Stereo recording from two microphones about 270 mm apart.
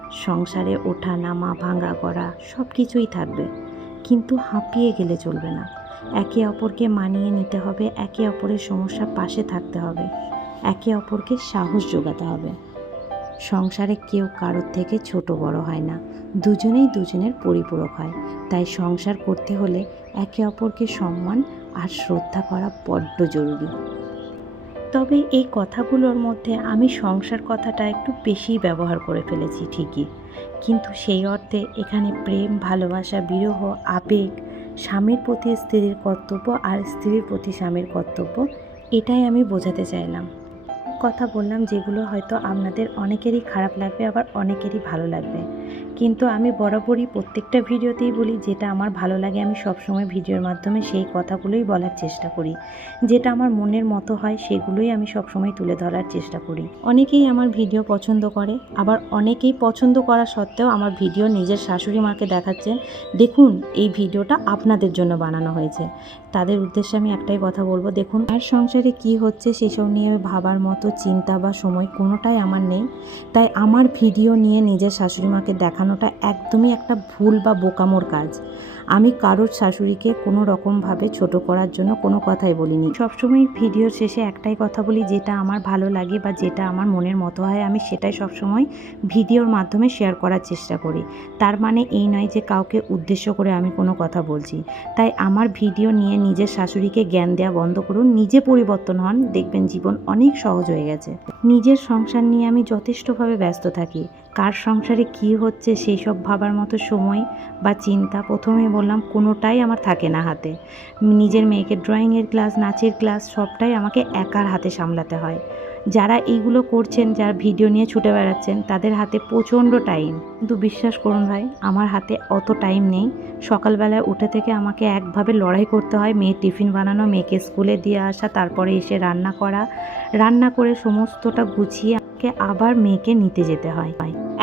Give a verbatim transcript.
সংসারে ওঠা নামা ভাঙা করা সব কিছুই থাকবে, কিন্তু হাঁপিয়ে গেলে চলবে না। একে অপরকে মানিয়ে নিতে হবে, একে অপরের সমস্যার পাশে থাকতে হবে, একে অপরকে সাহস যোগাতে হবে। সংসারে কেউ কারোর থেকে ছোট বড় হয় না, দুজনেই দুজনের পরিপূরক হয়। তাই সংসার করতে হলে একে অপরকে সম্মান আর শ্রদ্ধা করা বড্ড জরুরি। তবে এই কথাগুলোর মধ্যে আমি সংসার কথাটা একটু বেশি ব্যবহার করে ফেলেছি ঠিকই, কিন্তু সেই অর্থে এখানে প্রেম, ভালোবাসা, বিরহ, আবেগ, স্বামীর প্রতি স্ত্রীর কর্তব্য আর স্ত্রীর প্রতি স্বামীর কর্তব্য, এটাই আমি বোঝাতে চাইলাম। কথা বললাম যেগুলো হয়তো আপনাদের অনেকেরই খারাপ লাগবে, আবার অনেকেরই ভালো লাগবে, কিন্তু আমি বরাবরই প্রত্যেকটা ভিডিওতেই বলি যেটা আমার ভালো লাগে আমি সবসময় ভিডিওর মাধ্যমে সেই কথাগুলোই বলার চেষ্টা করি। যেটা আমার মনের মতো হয় সেগুলোই আমি সবসময় তুলে ধরার চেষ্টা করি। অনেকেই আমার ভিডিও পছন্দ করে, আবার অনেকেই পছন্দ করা সত্ত্বেও আমার ভিডিও নিজের শাশুড়ি মাকে দেখাচ্ছেন, দেখুন এই ভিডিওটা আপনাদের জন্য বানানো হয়েছে। তাদের উদ্দেশ্যে আমি একটাই কথা বলবো, দেখুন আর সংসারে কি হচ্ছে সেসব নিয়ে ভাবার মতো চিন্তা বা সময় কোনোটাই আমার নেই। তাই আমার ভিডিও নিয়ে নিজের শাশুড়ি মাকে দেখানোটা একদমই একটা ভুল বা বোকামোর কাজ। আমি কারোর শাশুড়িকে কোনো রকমভাবে ছোট করার জন্য কোনো কথাই বলিনি। সবসময় ভিডিওর শেষে একটাই কথা বলি, যেটা আমার ভালো লাগে বা যেটা আমার মনের মতো হয় আমি সেটাই সবসময় ভিডিওর মাধ্যমে শেয়ার করার চেষ্টা করি। তার মানে এই নয় যে কাউকে উদ্দেশ্য করে আমি কোনো কথা বলছি। তাই আমার ভিডিও নিয়ে নিজের শাশুড়িকে জ্ঞান দেওয়া বন্ধ করুন, নিজে পরিবর্তন হন, দেখবেন জীবন অনেক সহজ হয়ে গেছে। নিজের সংসার নিয়ে আমি যথেষ্টভাবে ব্যস্ত থাকি। কার সংসারে কি হচ্ছে সেই সব ভাবার মতো সময় বা চিন্তা প্রথমে বললাম কোনোটাই আমার থাকে না হাতে। নিজের মেয়েকে ড্রয়িংয়ের ক্লাস, নাচের ক্লাস সবটাই আমাকে একার হাতে সামলাতে হয়। যারা এইগুলো করছেন, যারা ভিডিও নিয়ে ছুটে বেড়াচ্ছেন, তাদের হাতে প্রচণ্ড টাইম, কিন্তু বিশ্বাস করুন ভাই আমার হাতে অত টাইম নেই। সকালবেলায় উঠে থেকে আমাকে একভাবে লড়াই করতে হয়, মেয়ের টিফিন বানানো, মেয়েকে স্কুলে দিয়ে আসা, তারপরে এসে রান্না করা, রান্না করে সমস্তটা গুছিয়ে আমাকে আবার মেয়েকে নিতে যেতে হয়।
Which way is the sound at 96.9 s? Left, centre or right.
Centre.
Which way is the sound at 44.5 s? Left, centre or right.
Centre.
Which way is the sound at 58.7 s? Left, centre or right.
Right.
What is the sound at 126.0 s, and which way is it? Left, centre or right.
Speech, right.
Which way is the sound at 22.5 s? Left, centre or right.
Centre.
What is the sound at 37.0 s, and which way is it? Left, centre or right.
Speech, centre.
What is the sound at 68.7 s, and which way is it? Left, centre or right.
Speech, centre.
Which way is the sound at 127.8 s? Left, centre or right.
Centre.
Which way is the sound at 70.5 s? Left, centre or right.
Centre.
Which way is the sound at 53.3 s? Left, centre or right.
Right.